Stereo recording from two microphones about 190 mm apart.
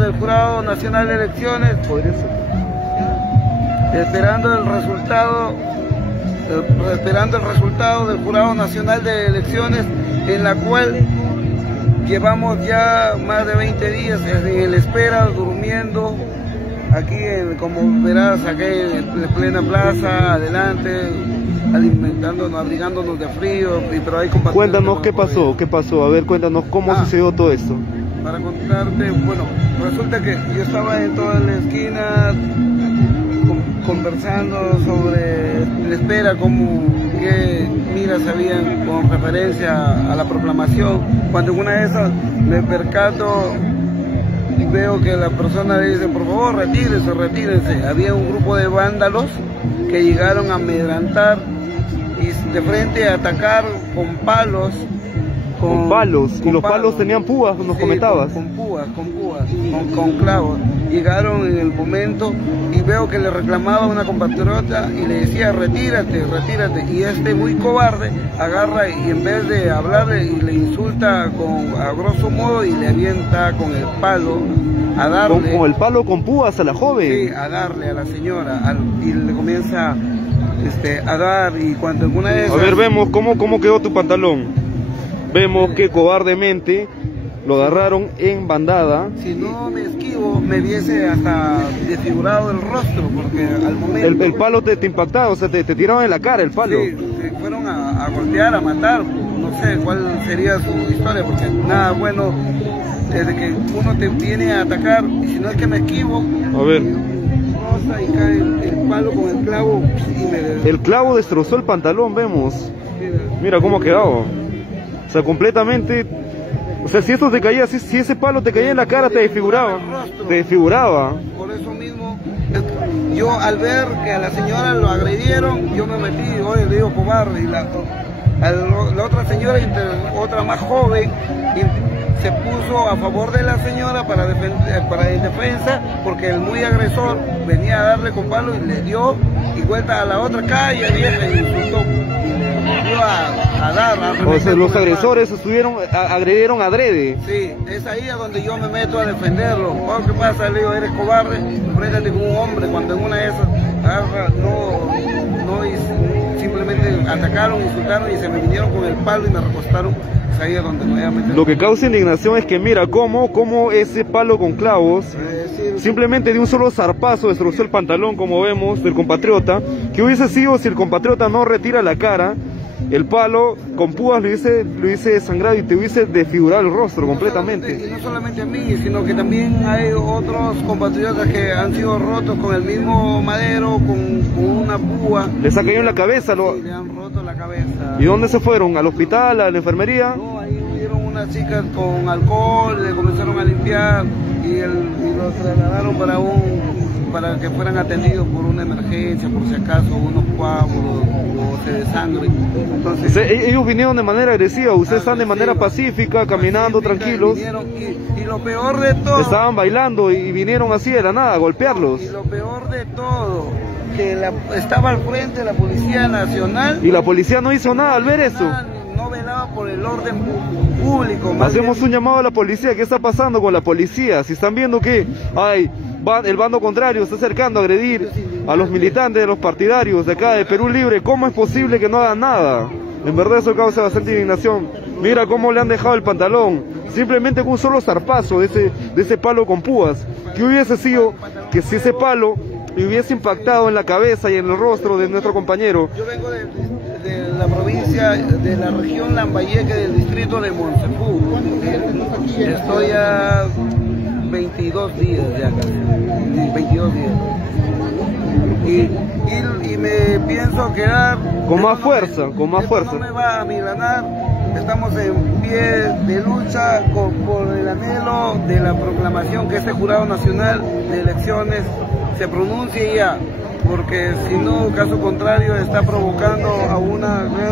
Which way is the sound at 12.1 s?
10° right (ahead or behind).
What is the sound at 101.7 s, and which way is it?
Speech, 10° left (ahead or behind).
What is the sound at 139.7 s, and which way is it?
Speech, 10° right (ahead or behind).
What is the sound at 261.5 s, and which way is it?
Speech, 20° left (ahead or behind).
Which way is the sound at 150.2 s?
5° right (ahead or behind).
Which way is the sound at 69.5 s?
5° right (ahead or behind).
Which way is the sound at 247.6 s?
Centre (ahead or behind).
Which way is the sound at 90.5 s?
5° right (ahead or behind).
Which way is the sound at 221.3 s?
25° left (ahead or behind).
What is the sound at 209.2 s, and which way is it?
A man's voice, 20° left (ahead or behind).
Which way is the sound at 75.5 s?
25° left (ahead or behind).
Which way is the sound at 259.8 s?
15° right (ahead or behind).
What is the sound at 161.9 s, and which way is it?
Speech, 15° left (ahead or behind).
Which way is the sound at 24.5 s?
20° left (ahead or behind).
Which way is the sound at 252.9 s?
5° left (ahead or behind).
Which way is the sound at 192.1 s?
5° right (ahead or behind).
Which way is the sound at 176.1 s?
15° left (ahead or behind).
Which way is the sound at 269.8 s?
10° right (ahead or behind).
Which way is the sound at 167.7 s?
10° left (ahead or behind).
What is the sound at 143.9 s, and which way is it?
Speech, 10° left (ahead or behind).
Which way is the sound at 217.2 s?
30° left (ahead or behind).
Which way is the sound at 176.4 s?
25° left (ahead or behind).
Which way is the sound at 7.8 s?
5° right (ahead or behind).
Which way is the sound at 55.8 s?
10° left (ahead or behind).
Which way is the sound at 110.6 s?
20° left (ahead or behind).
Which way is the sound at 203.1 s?
10° left (ahead or behind).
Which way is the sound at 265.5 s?
15° right (ahead or behind).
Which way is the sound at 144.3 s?
20° left (ahead or behind).